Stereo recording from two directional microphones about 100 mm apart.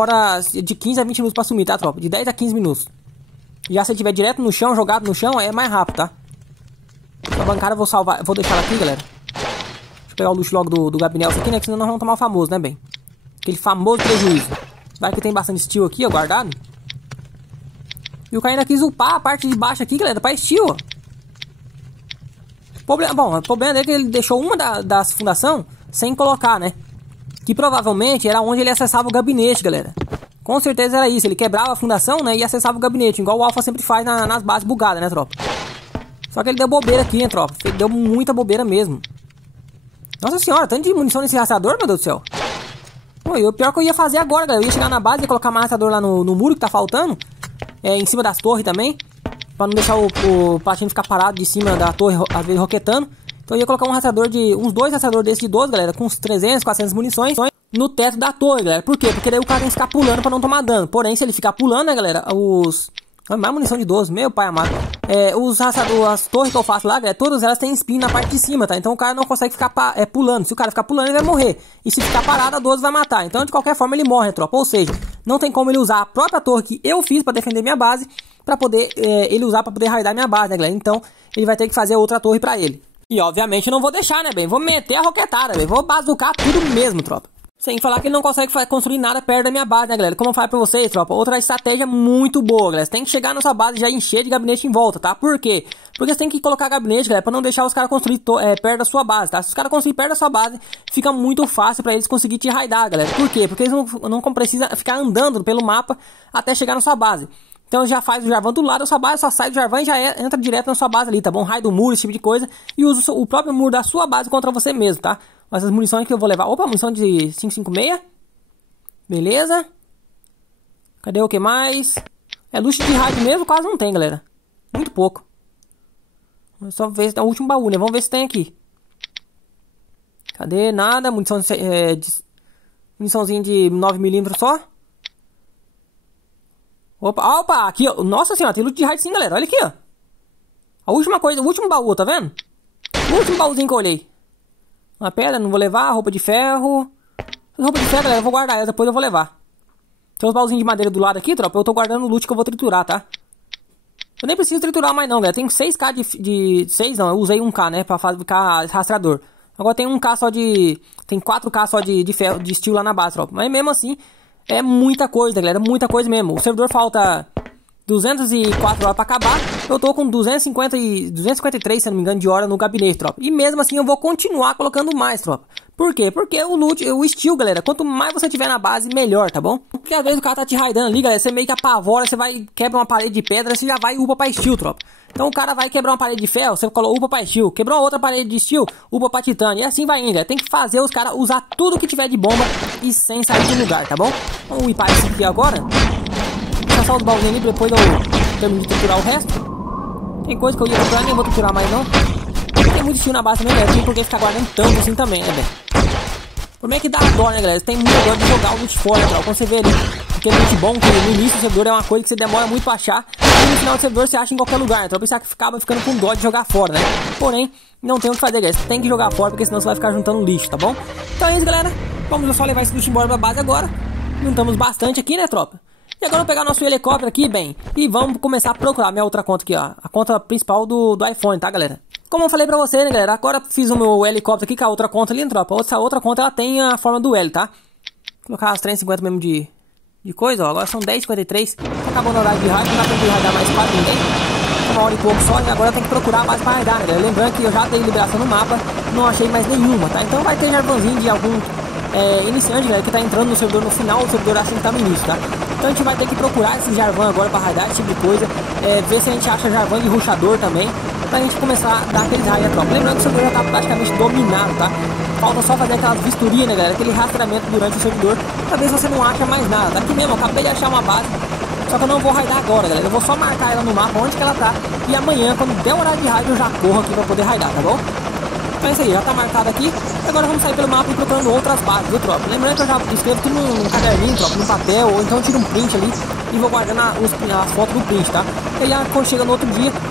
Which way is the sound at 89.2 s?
55° left (ahead or behind).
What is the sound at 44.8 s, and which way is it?
Speech, 45° left (ahead or behind).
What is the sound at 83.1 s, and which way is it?
Speech, 85° left.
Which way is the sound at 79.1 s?
35° left (ahead or behind).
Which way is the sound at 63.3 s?
40° left (ahead or behind).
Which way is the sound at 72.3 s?
35° left (ahead or behind).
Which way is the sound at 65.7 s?
Centre (ahead or behind).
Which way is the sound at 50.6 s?
45° left (ahead or behind).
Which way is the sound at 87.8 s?
70° left (ahead or behind).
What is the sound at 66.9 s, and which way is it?
Speech, 40° left (ahead or behind).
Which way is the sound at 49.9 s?
Centre (ahead or behind).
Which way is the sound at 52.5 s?
40° left (ahead or behind).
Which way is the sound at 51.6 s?
Centre (ahead or behind).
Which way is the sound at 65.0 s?
35° left (ahead or behind).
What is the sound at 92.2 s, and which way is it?
Speech, 40° left (ahead or behind).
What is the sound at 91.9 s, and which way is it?
Speech, 20° left (ahead or behind).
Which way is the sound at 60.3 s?
45° left (ahead or behind).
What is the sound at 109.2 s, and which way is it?
Speech, 35° left (ahead or behind).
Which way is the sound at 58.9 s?
Centre (ahead or behind).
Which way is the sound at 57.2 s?
50° left (ahead or behind).